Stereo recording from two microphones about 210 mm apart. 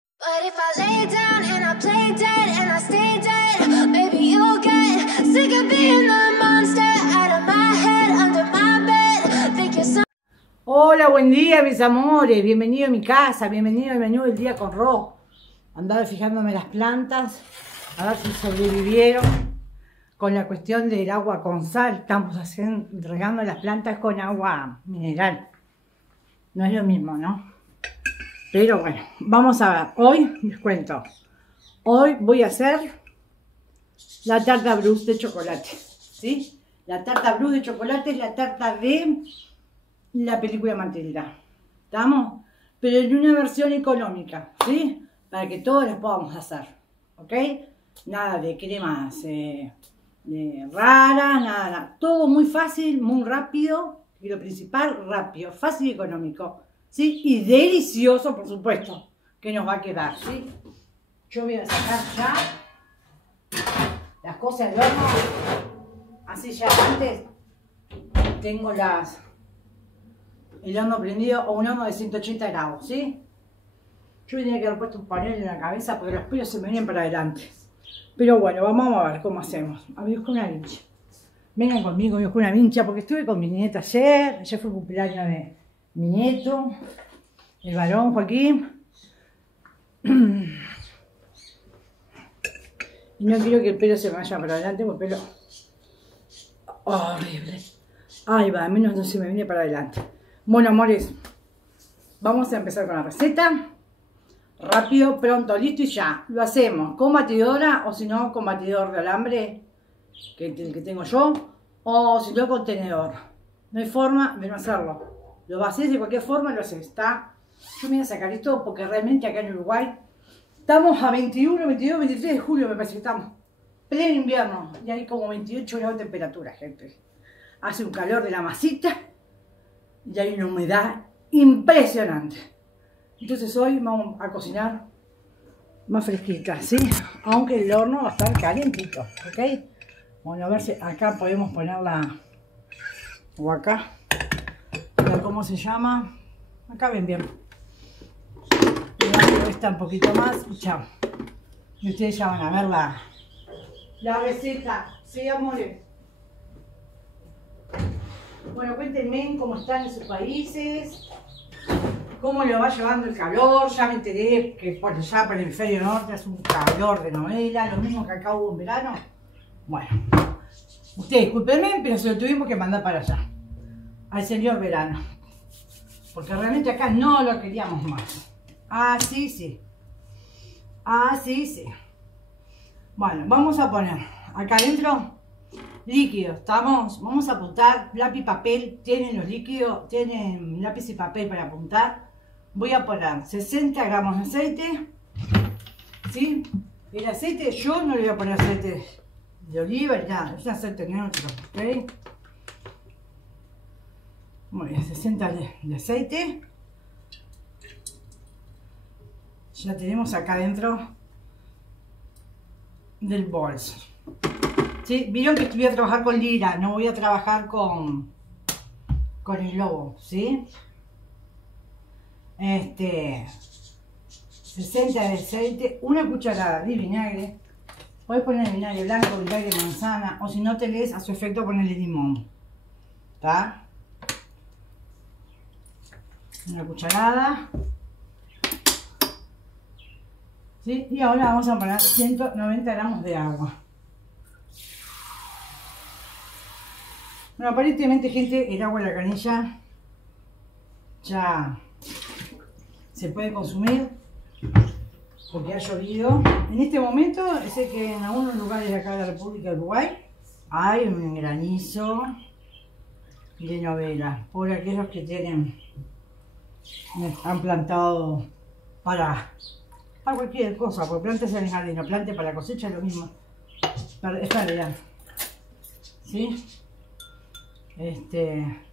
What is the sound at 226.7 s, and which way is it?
Cutlery, centre (ahead or behind).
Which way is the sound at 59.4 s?
Centre (ahead or behind).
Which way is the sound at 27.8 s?
Centre (ahead or behind).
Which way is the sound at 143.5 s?
20° right (ahead or behind).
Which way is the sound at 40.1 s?
Centre (ahead or behind).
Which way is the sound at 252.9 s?
Centre (ahead or behind).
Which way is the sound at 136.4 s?
Centre (ahead or behind).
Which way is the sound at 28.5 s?
15° left (ahead or behind).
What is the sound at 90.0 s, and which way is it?
Throat clearing, 10° left (ahead or behind).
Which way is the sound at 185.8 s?
Centre (ahead or behind).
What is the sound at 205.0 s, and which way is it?
A woman's voice, centre (ahead or behind).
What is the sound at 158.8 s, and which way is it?
Speech, centre (ahead or behind).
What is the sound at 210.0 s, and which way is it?
Cutlery, centre (ahead or behind).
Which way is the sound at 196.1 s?
Centre (ahead or behind).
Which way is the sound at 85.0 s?
10° left (ahead or behind).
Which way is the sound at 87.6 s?
15° left (ahead or behind).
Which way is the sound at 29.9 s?
25° right (ahead or behind).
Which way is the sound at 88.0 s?
Centre (ahead or behind).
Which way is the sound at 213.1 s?
Centre (ahead or behind).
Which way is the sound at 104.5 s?
Centre (ahead or behind).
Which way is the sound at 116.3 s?
Centre (ahead or behind).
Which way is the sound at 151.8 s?
Centre (ahead or behind).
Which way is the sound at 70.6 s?
10° left (ahead or behind).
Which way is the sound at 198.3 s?
Centre (ahead or behind).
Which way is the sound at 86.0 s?
20° left (ahead or behind).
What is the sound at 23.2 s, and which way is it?
Speech, centre (ahead or behind).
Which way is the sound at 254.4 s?
Centre (ahead or behind).